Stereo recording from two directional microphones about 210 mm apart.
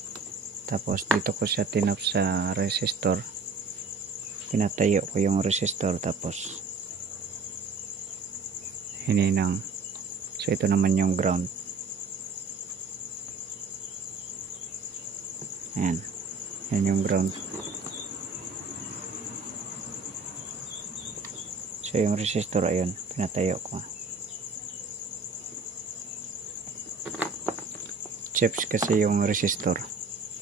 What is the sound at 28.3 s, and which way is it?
Speech, 40° right (ahead or behind).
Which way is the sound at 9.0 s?
50° right (ahead or behind).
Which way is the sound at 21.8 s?
30° right (ahead or behind).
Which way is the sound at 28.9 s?
40° right (ahead or behind).